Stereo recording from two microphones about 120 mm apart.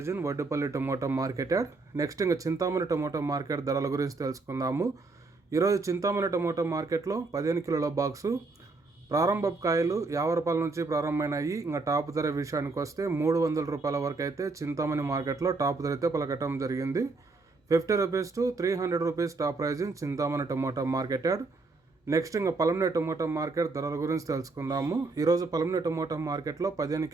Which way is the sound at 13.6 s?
30° right (ahead or behind).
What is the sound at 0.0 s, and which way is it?
Speech, 20° right (ahead or behind).